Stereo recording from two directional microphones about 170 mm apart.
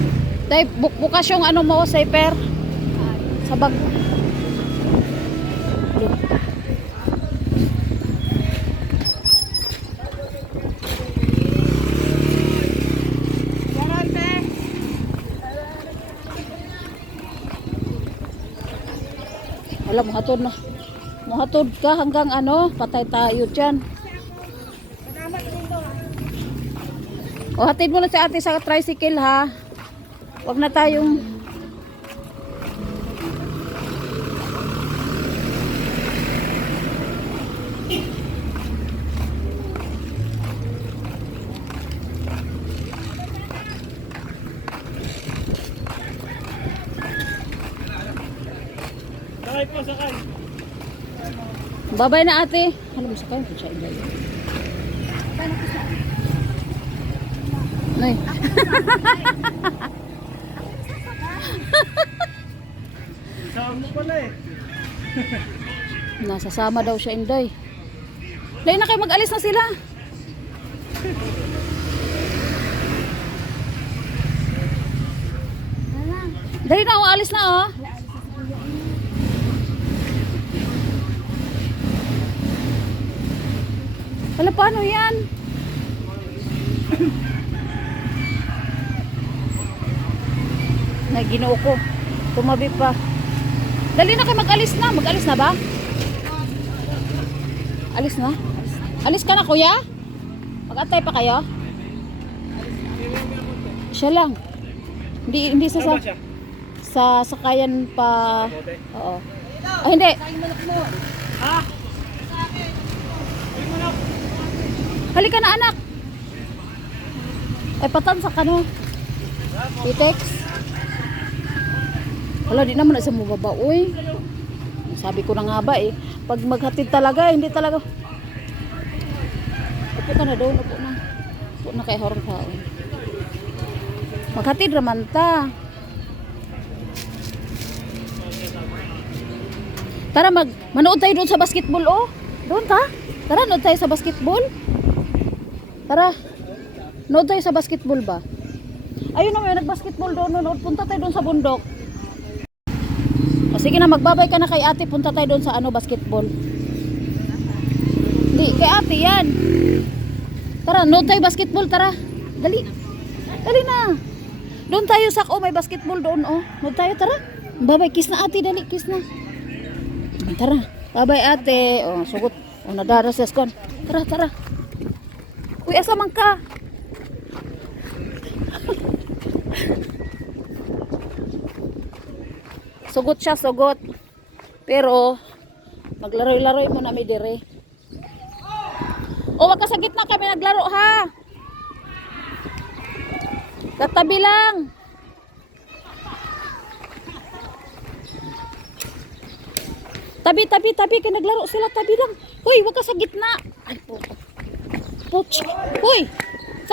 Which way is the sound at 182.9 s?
25° left (ahead or behind).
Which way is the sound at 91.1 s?
10° left (ahead or behind).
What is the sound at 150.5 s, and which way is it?
Speech, 25° left (ahead or behind).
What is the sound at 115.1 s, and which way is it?
Speech, 15° left (ahead or behind).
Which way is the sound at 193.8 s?
25° left (ahead or behind).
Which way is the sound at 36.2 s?
60° right (ahead or behind).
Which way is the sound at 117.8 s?
35° left (ahead or behind).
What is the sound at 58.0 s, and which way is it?
Speech, 20° left (ahead or behind).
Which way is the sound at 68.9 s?
25° left (ahead or behind).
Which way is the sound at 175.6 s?
15° left (ahead or behind).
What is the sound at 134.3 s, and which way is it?
Speech, 15° left (ahead or behind).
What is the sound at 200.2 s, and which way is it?
Speech, 30° left (ahead or behind).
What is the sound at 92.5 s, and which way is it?
Speech, 10° left (ahead or behind).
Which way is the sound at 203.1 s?
25° left (ahead or behind).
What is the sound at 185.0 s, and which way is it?
Speech, 30° left (ahead or behind).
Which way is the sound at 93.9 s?
15° left (ahead or behind).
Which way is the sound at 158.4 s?
20° left (ahead or behind).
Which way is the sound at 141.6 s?
Centre (ahead or behind).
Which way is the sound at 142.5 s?
20° right (ahead or behind).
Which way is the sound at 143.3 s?
25° left (ahead or behind).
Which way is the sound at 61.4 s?
25° left (ahead or behind).